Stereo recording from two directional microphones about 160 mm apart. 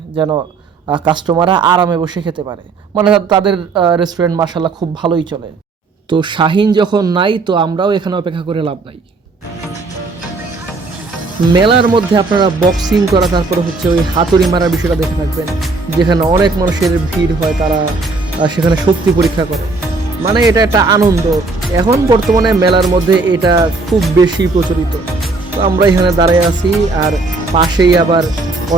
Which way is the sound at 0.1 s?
30° right (ahead or behind).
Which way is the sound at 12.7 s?
Centre (ahead or behind).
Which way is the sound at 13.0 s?
20° right (ahead or behind).